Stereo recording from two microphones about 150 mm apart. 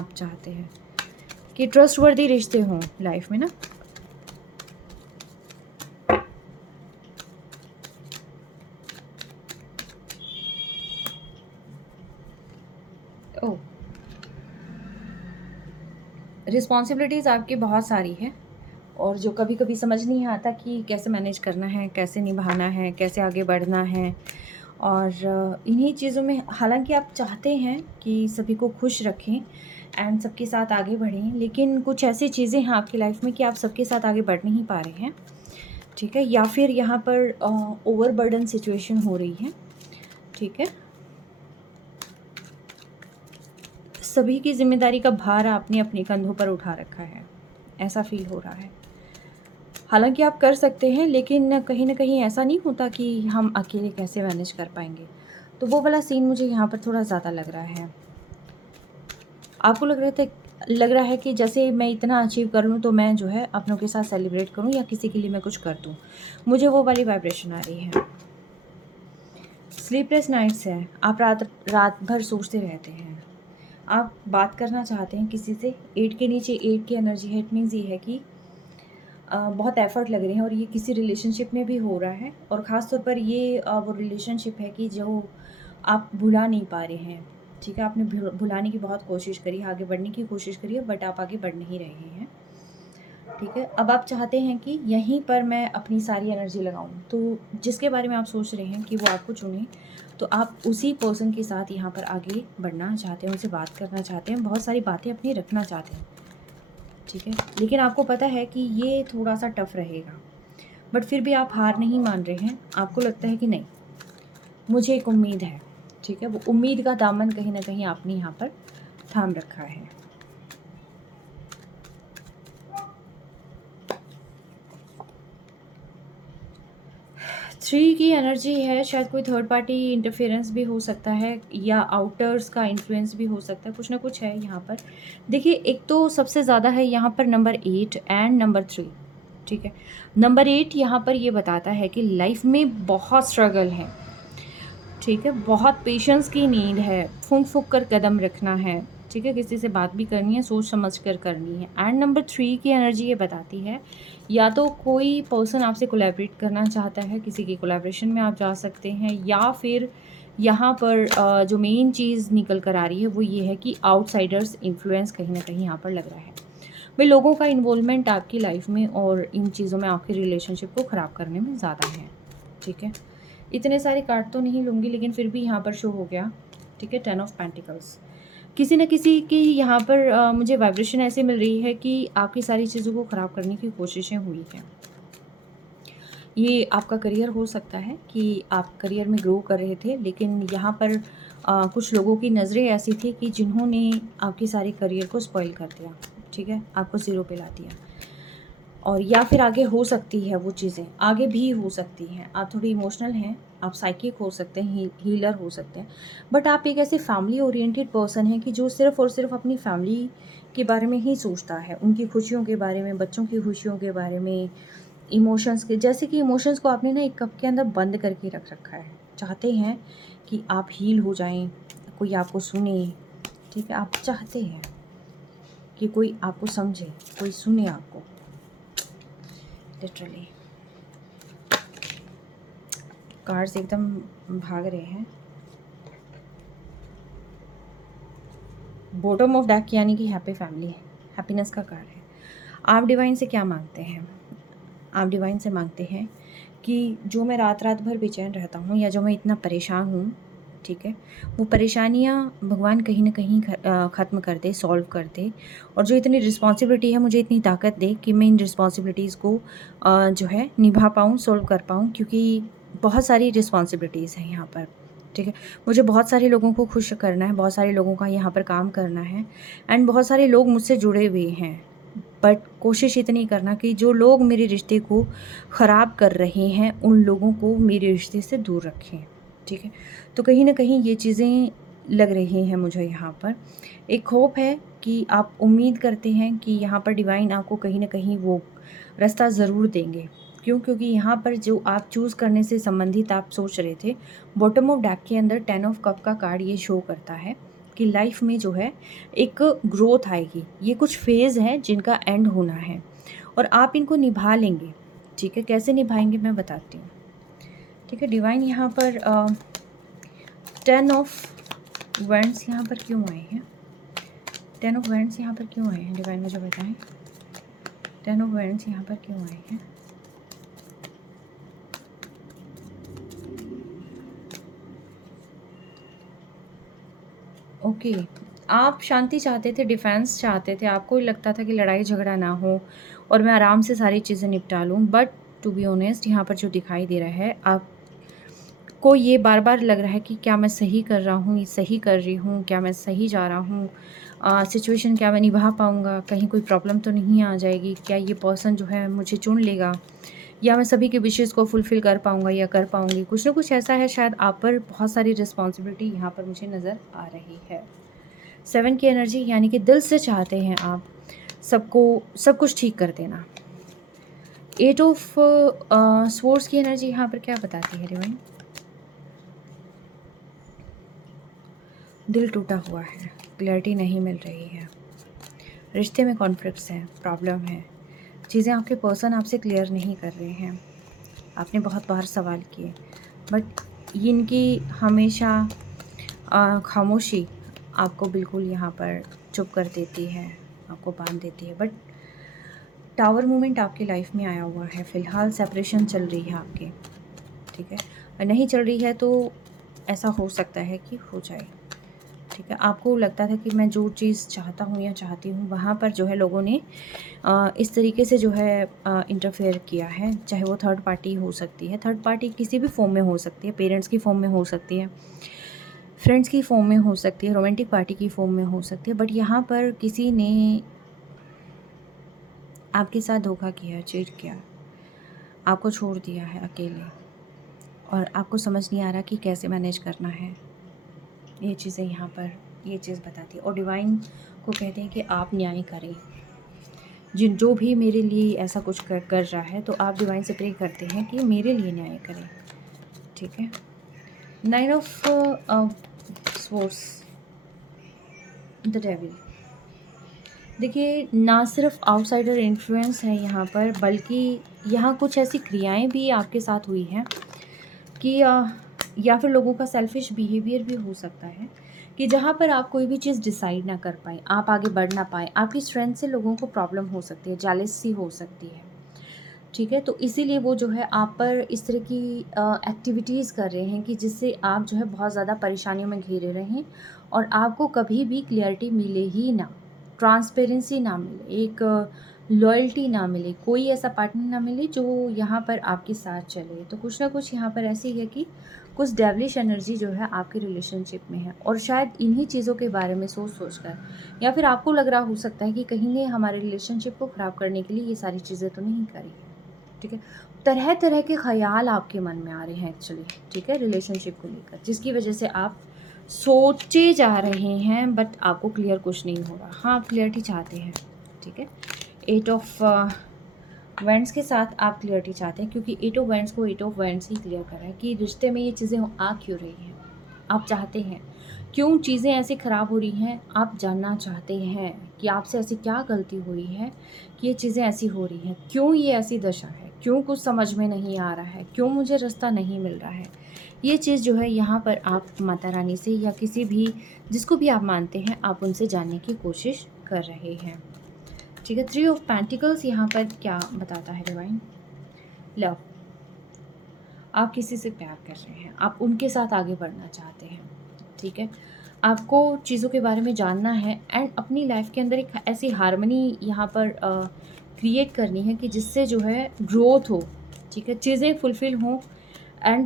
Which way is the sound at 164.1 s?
40° right (ahead or behind).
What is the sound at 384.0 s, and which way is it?
A woman's voice, 75° right (ahead or behind).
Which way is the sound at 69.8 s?
45° right (ahead or behind).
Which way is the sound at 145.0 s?
50° right (ahead or behind).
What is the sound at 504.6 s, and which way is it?
A woman's voice, 30° right (ahead or behind).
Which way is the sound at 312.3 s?
85° right.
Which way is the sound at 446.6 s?
65° right (ahead or behind).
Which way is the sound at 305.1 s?
60° right (ahead or behind).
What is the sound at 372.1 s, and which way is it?
A woman's voice, 65° right (ahead or behind).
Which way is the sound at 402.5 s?
65° right (ahead or behind).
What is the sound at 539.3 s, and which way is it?
A woman's voice, 55° right (ahead or behind).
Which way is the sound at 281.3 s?
70° right (ahead or behind).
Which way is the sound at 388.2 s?
70° right (ahead or behind).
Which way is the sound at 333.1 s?
90° right.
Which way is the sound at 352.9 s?
80° right.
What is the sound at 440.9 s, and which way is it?
A woman's voice, 35° right (ahead or behind).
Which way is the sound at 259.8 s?
80° right.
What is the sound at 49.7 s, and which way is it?
A woman's voice, 40° right (ahead or behind).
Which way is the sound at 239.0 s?
55° right (ahead or behind).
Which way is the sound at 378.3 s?
75° right (ahead or behind).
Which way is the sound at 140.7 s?
40° right (ahead or behind).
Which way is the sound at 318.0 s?
80° right.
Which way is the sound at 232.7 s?
80° right.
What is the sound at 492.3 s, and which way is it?
A woman's voice, 20° right (ahead or behind).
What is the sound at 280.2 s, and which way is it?
Speech, 70° right (ahead or behind).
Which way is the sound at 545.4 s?
50° right (ahead or behind).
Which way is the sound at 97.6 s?
40° right (ahead or behind).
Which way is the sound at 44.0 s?
50° right (ahead or behind).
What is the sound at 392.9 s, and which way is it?
A woman's voice, 75° right (ahead or behind).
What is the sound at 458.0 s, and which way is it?
A woman's voice, 60° right (ahead or behind).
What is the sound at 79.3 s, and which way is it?
A woman's voice, 45° right (ahead or behind).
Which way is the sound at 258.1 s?
75° right (ahead or behind).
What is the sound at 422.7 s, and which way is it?
Speech, 70° right (ahead or behind).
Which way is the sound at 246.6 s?
50° right (ahead or behind).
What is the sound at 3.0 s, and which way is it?
A woman's voice, 65° right (ahead or behind).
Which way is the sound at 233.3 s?
65° right (ahead or behind).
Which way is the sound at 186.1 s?
40° right (ahead or behind).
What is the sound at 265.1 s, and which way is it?
Speech, 90° right.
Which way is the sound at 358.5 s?
60° right (ahead or behind).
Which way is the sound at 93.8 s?
50° right (ahead or behind).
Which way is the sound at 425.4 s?
70° right (ahead or behind).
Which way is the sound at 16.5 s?
90° right.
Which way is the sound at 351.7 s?
75° right (ahead or behind).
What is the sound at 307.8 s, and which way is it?
Speech, 90° right.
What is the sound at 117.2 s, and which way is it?
Speech, 35° right (ahead or behind).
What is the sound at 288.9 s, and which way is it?
A woman's voice, 70° right (ahead or behind).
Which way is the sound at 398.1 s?
60° right (ahead or behind).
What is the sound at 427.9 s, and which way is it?
Speech, 70° right (ahead or behind).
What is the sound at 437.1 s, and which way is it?
A woman's voice, 55° right (ahead or behind).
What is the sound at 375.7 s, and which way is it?
A woman's voice, 65° right (ahead or behind).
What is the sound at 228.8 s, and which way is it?
Scissors, 30° right (ahead or behind).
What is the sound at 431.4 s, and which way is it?
A woman's voice, 45° right (ahead or behind).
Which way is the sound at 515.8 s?
50° right (ahead or behind).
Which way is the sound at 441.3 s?
55° right (ahead or behind).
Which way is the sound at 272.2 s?
85° right.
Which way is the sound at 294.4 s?
45° right (ahead or behind).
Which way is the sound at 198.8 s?
45° right (ahead or behind).